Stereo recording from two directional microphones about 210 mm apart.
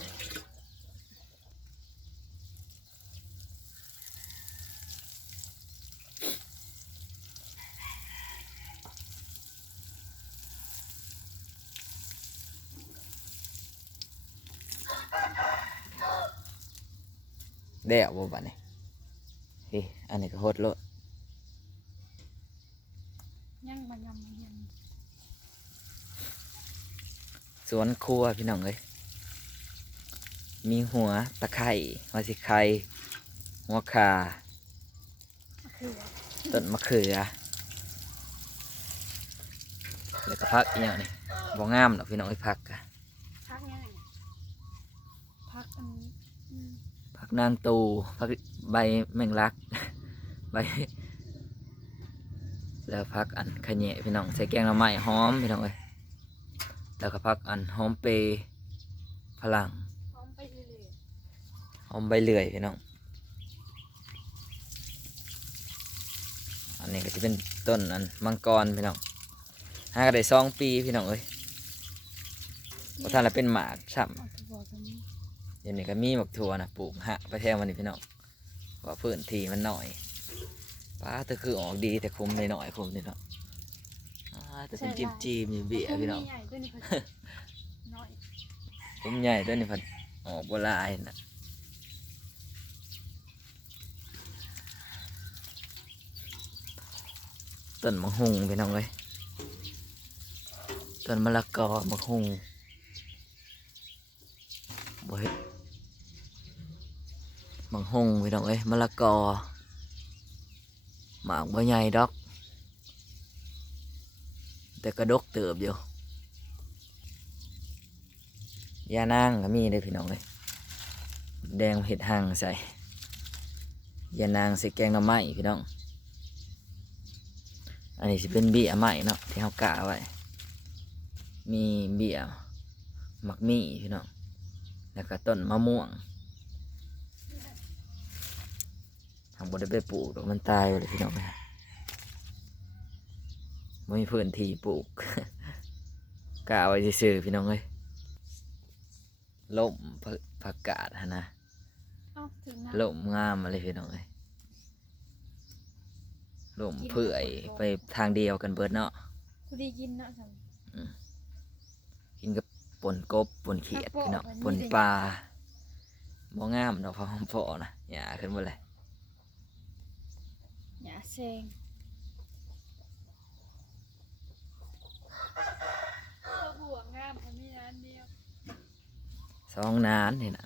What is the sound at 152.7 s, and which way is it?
Speech, 5° left (ahead or behind).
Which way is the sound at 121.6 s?
10° left (ahead or behind).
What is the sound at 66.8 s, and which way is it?
Speech, 5° left (ahead or behind).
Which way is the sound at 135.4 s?
5° left (ahead or behind).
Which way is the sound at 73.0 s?
5° left (ahead or behind).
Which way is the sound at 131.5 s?
5° left (ahead or behind).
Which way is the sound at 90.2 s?
Centre (ahead or behind).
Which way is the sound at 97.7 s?
10° left (ahead or behind).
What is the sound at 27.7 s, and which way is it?
Speech, 5° left (ahead or behind).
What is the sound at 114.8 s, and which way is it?
Speech, 5° left (ahead or behind).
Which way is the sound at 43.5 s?
40° right (ahead or behind).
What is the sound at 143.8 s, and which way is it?
Speech, 10° left (ahead or behind).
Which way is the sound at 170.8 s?
40° right (ahead or behind).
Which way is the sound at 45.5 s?
25° right (ahead or behind).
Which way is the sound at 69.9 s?
Centre (ahead or behind).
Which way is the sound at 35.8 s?
15° right (ahead or behind).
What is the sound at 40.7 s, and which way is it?
Speech, centre (ahead or behind).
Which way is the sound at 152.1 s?
25° right (ahead or behind).